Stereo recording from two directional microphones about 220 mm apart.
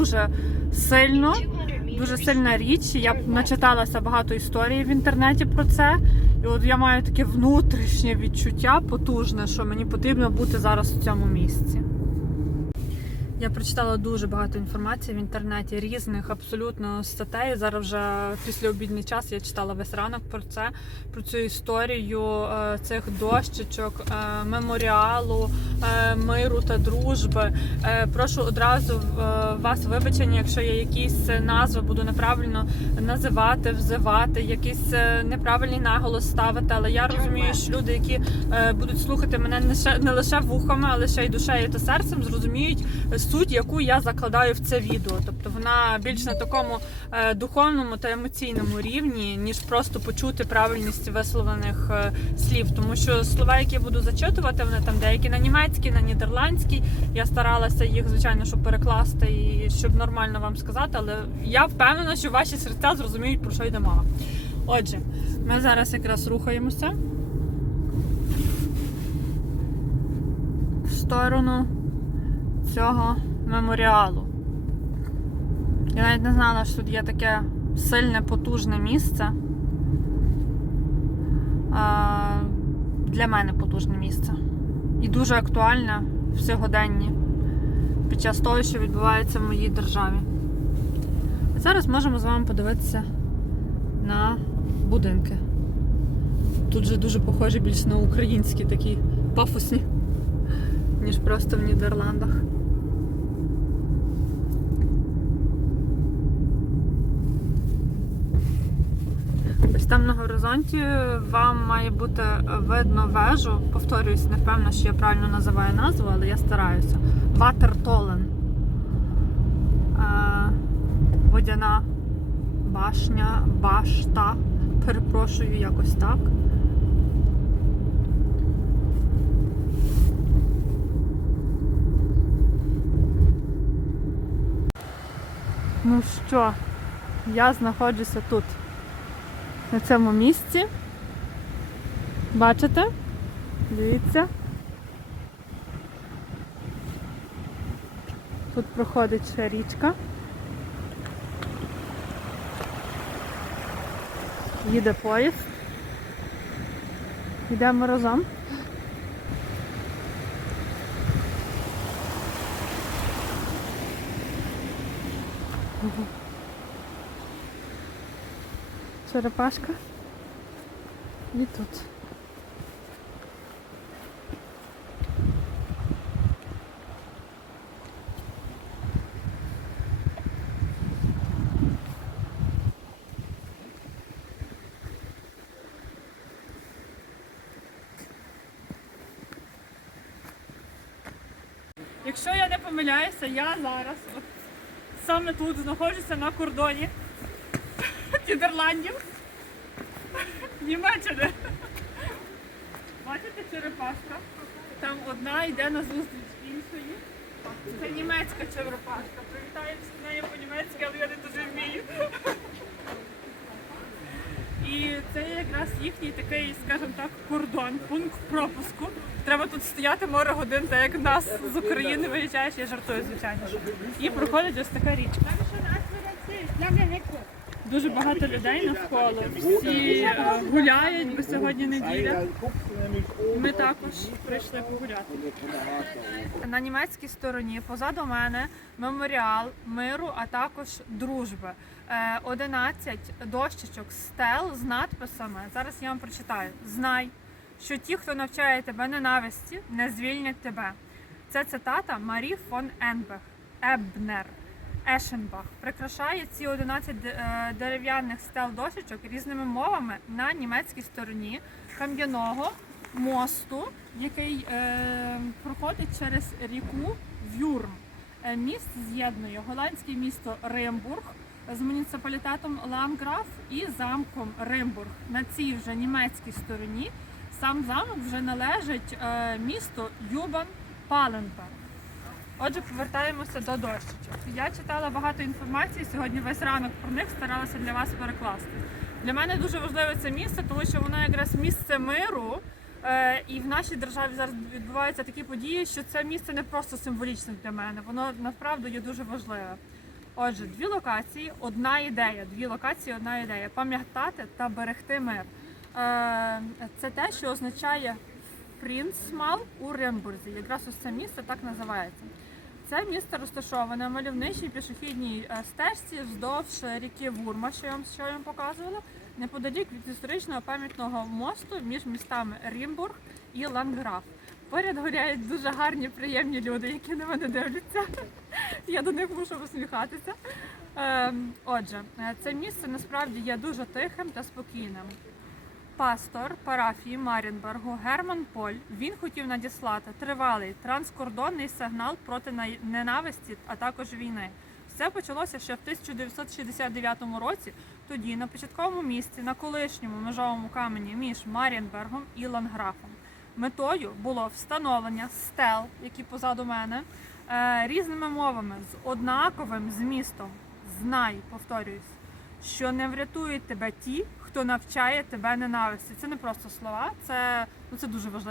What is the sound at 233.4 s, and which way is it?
Speech, 45° left (ahead or behind).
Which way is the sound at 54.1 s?
Centre (ahead or behind).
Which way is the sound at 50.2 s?
5° right (ahead or behind).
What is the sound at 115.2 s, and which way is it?
Speech, 15° left (ahead or behind).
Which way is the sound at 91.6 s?
10° left (ahead or behind).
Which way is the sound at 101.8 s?
10° left (ahead or behind).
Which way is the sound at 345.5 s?
10° left (ahead or behind).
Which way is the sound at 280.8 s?
5° left (ahead or behind).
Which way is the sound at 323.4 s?
10° left (ahead or behind).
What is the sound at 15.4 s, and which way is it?
Speech, centre (ahead or behind).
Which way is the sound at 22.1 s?
Centre (ahead or behind).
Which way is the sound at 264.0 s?
15° left (ahead or behind).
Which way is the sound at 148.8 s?
15° left (ahead or behind).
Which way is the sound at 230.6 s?
45° left (ahead or behind).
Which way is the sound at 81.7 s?
5° left (ahead or behind).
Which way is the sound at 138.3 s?
10° left (ahead or behind).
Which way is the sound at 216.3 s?
5° left (ahead or behind).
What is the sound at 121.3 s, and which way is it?
Speech, 10° left (ahead or behind).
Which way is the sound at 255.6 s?
Centre (ahead or behind).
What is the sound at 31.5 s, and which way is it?
Speech, centre (ahead or behind).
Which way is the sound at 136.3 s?
Centre (ahead or behind).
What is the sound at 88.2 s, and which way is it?
A woman's voice, 5° left (ahead or behind).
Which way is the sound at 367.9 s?
5° right (ahead or behind).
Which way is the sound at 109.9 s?
10° left (ahead or behind).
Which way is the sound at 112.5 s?
10° left (ahead or behind).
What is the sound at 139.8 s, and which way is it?
Speech, 10° left (ahead or behind).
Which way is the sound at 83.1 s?
5° left (ahead or behind).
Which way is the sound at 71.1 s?
5° left (ahead or behind).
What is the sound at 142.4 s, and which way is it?
Speech, 20° left (ahead or behind).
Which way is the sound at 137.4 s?
10° left (ahead or behind).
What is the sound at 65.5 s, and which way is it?
Speech, 55° right (ahead or behind).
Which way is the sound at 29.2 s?
5° left (ahead or behind).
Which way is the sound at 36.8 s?
Centre (ahead or behind).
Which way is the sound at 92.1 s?
15° left (ahead or behind).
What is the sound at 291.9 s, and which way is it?
Speech, 5° left (ahead or behind).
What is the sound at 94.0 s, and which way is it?
Speech, 20° left (ahead or behind).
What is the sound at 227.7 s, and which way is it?
Speech, 30° left (ahead or behind).